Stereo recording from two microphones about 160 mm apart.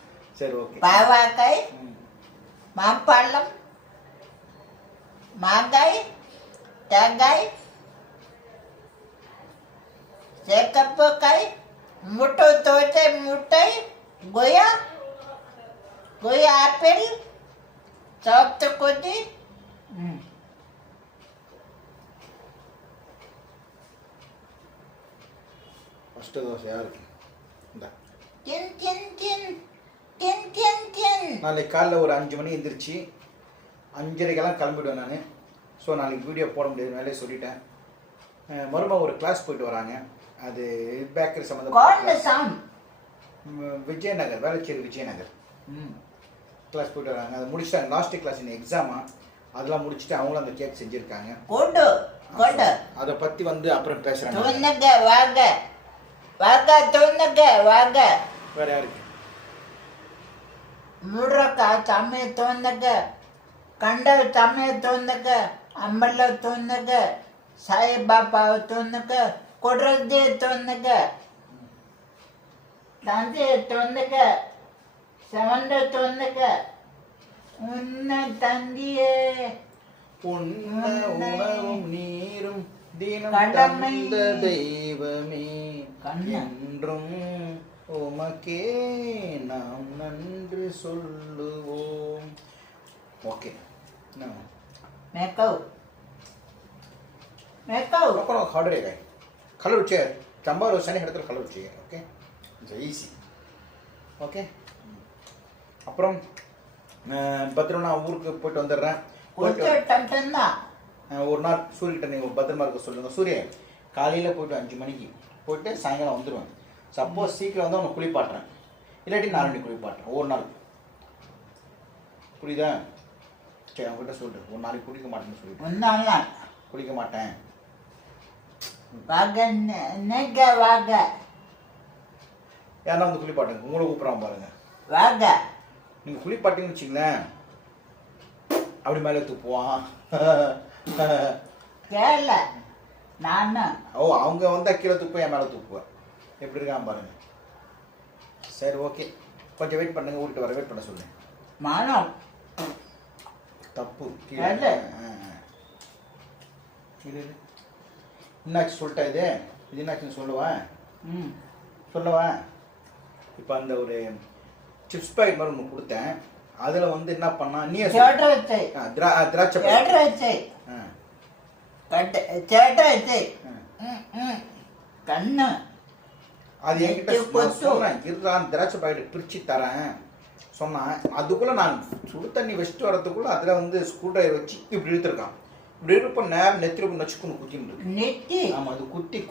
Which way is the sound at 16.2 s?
20° left (ahead or behind).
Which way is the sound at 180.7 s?
20° right (ahead or behind).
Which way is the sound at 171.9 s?
20° left (ahead or behind).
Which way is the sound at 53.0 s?
35° right (ahead or behind).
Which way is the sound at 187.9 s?
15° left (ahead or behind).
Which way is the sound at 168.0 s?
15° left (ahead or behind).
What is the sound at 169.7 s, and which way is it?
Speech, 15° left (ahead or behind).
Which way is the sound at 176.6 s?
20° right (ahead or behind).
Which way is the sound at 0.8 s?
20° left (ahead or behind).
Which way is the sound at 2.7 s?
20° left (ahead or behind).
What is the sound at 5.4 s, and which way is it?
Speech, 20° left (ahead or behind).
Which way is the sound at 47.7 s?
20° right (ahead or behind).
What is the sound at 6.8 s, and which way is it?
A woman's voice, 20° left (ahead or behind).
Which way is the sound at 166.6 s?
15° right (ahead or behind).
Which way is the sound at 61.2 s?
20° left (ahead or behind).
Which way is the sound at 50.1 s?
20° right (ahead or behind).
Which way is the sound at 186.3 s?
15° right (ahead or behind).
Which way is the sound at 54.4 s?
20° left (ahead or behind).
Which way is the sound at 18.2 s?
20° left (ahead or behind).